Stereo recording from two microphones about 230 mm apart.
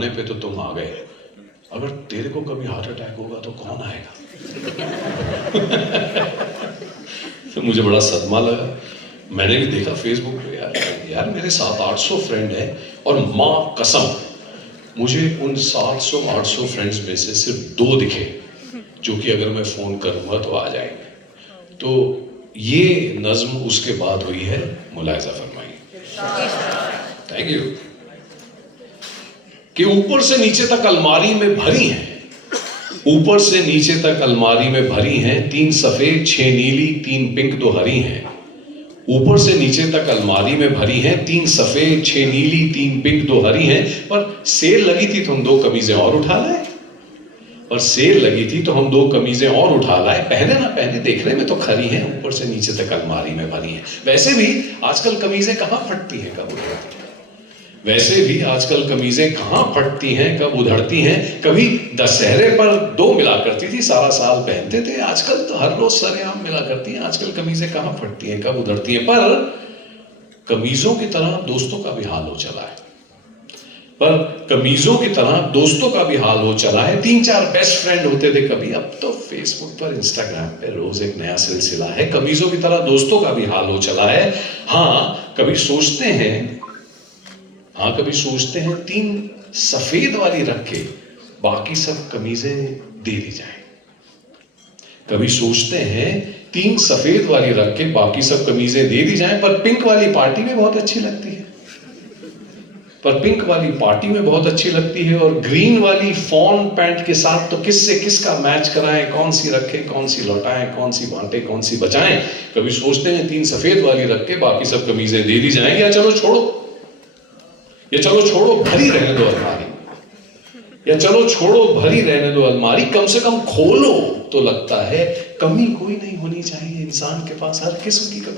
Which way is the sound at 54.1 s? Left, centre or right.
Right.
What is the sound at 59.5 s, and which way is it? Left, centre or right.
A man's voice, right.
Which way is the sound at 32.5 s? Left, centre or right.
Left.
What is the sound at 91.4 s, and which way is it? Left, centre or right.
A man's voice, right.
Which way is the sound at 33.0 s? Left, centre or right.
Right.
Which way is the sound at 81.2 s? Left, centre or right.
Right.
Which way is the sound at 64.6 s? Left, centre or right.
Right.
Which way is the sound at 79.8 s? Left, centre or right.
Right.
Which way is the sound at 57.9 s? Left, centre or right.
Right.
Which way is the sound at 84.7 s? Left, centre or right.
Right.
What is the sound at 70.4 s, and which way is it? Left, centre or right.
A man's voice, right.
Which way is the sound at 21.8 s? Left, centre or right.
Right.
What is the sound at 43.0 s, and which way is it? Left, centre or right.
A man's voice, right.